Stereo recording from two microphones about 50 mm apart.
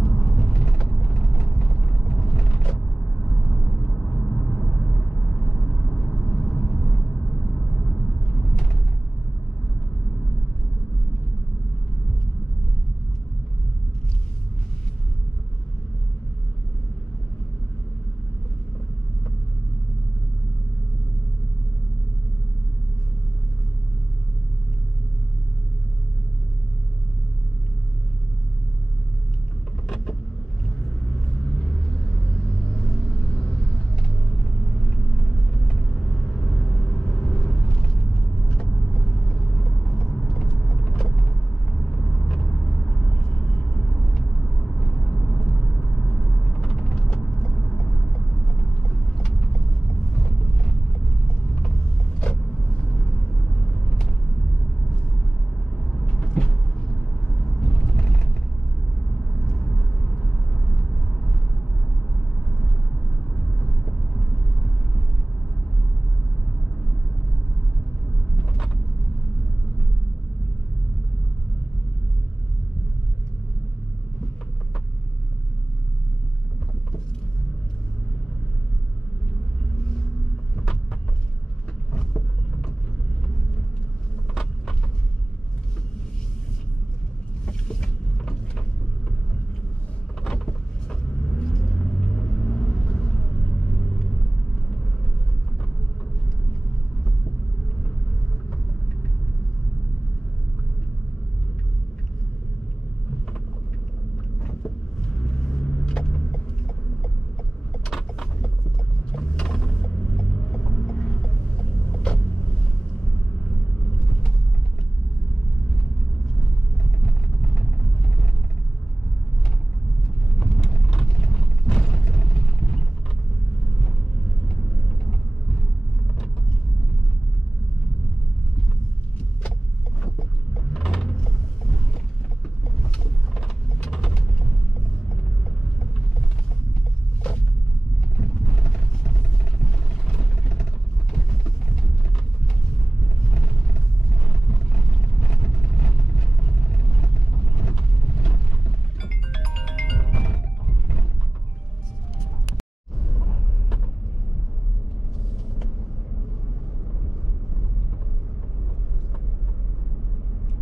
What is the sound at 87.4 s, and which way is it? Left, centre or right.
Vehicle, centre.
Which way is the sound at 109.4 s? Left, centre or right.
Centre.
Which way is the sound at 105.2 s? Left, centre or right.
Left.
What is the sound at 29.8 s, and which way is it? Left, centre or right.
Vehicle, centre.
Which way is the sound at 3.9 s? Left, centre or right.
Left.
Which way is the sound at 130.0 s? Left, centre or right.
Left.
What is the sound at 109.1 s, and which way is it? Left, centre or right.
Vehicle, left.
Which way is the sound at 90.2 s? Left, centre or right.
Centre.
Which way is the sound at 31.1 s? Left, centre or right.
Left.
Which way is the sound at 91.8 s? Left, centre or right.
Left.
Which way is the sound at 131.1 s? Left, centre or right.
Centre.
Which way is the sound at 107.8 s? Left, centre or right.
Centre.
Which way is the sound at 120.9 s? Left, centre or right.
Centre.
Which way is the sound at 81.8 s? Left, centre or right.
Left.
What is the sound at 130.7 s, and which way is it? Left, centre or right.
Mechanisms, centre.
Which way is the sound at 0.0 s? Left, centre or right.
Centre.